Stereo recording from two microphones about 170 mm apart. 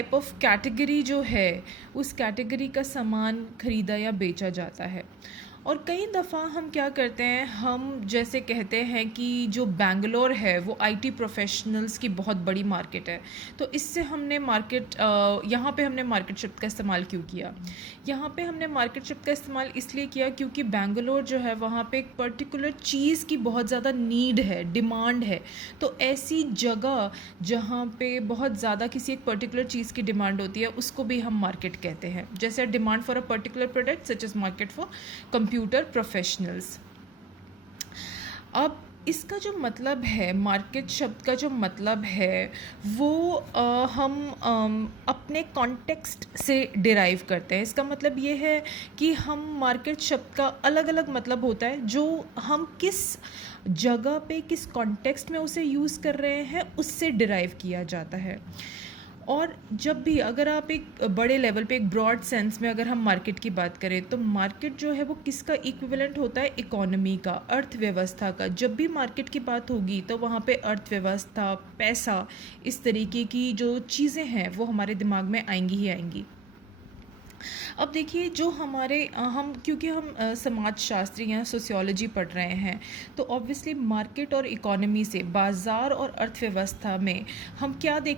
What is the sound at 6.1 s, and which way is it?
A woman's voice, 45° right (ahead or behind).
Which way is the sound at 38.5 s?
35° right (ahead or behind).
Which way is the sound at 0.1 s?
35° right (ahead or behind).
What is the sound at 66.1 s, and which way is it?
Speech, 40° right (ahead or behind).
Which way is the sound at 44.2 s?
35° right (ahead or behind).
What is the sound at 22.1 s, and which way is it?
Speech, 40° right (ahead or behind).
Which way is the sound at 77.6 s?
45° right (ahead or behind).